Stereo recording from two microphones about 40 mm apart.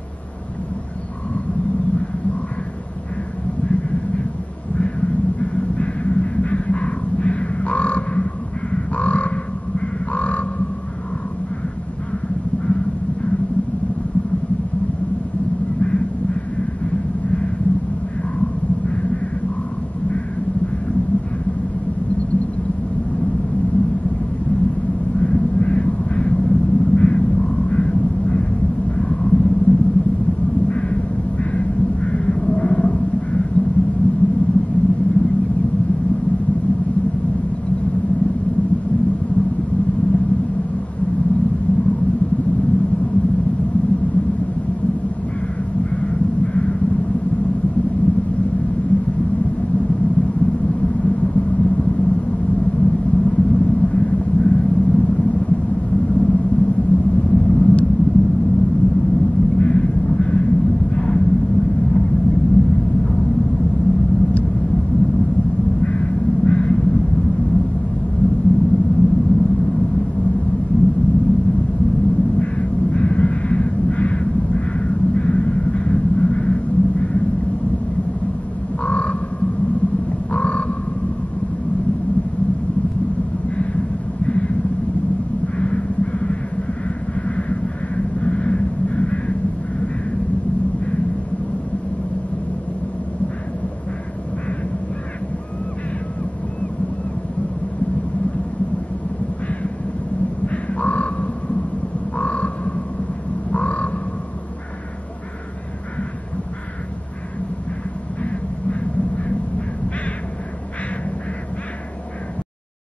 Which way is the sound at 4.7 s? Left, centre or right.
Left.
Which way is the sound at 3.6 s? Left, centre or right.
Left.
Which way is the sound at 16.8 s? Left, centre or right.
Left.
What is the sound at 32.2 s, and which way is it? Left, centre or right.
Music, left.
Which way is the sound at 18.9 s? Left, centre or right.
Left.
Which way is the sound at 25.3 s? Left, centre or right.
Left.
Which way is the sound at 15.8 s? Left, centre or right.
Left.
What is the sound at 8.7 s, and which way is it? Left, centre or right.
Crow, left.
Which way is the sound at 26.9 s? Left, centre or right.
Left.